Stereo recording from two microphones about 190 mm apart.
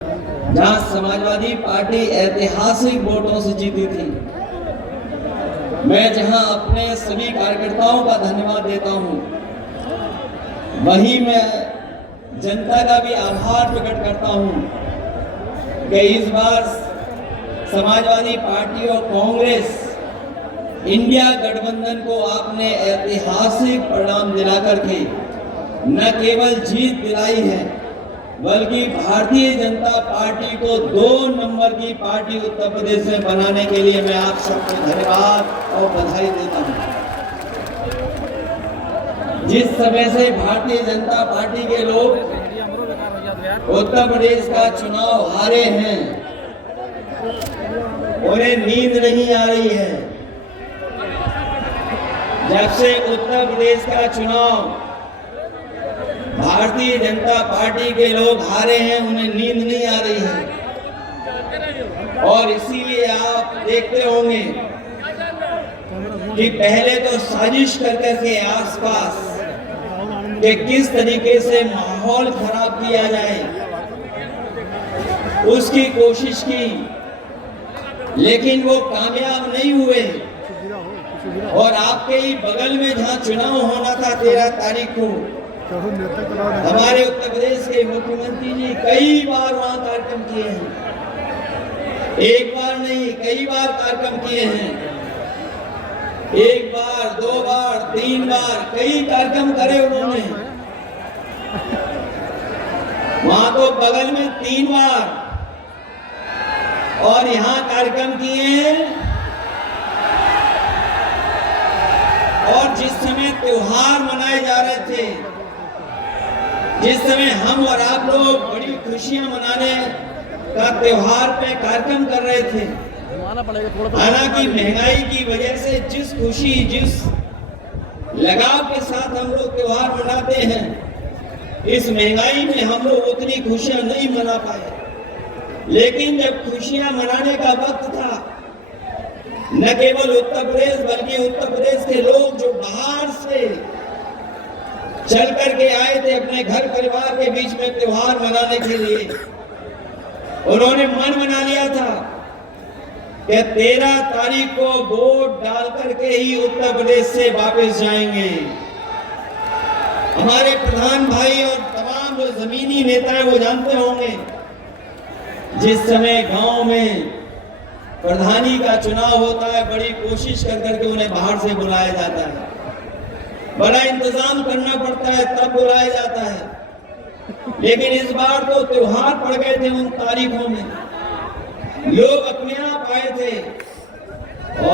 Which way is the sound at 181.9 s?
35° left (ahead or behind).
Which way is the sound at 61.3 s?
65° right (ahead or behind).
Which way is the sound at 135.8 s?
40° left (ahead or behind).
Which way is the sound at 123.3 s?
35° left (ahead or behind).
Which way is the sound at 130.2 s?
35° left (ahead or behind).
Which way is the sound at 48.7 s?
35° left (ahead or behind).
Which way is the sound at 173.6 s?
40° left (ahead or behind).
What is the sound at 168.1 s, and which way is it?
A man's voice, 40° left (ahead or behind).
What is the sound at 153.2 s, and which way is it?
A man's voice, 40° left (ahead or behind).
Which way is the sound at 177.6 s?
35° left (ahead or behind).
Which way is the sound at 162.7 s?
40° left (ahead or behind).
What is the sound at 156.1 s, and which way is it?
A man's voice, 40° left (ahead or behind).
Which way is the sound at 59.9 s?
35° left (ahead or behind).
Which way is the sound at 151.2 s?
40° left (ahead or behind).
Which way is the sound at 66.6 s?
40° left (ahead or behind).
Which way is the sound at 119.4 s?
35° left (ahead or behind).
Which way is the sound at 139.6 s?
40° left (ahead or behind).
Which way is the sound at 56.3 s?
35° left (ahead or behind).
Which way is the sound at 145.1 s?
40° left (ahead or behind).